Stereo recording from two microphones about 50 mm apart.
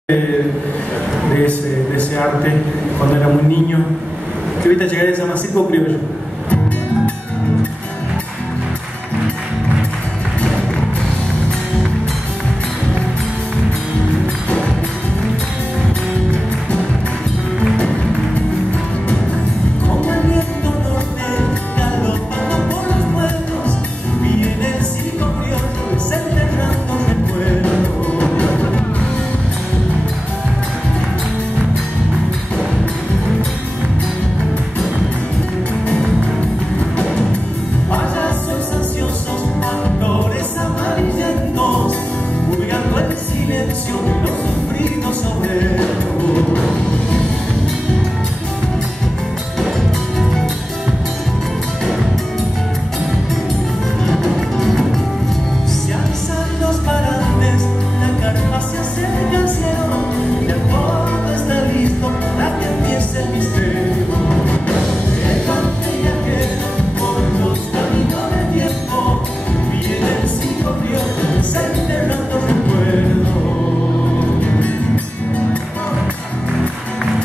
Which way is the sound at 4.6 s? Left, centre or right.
Left.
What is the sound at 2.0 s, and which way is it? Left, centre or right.
A man's voice, left.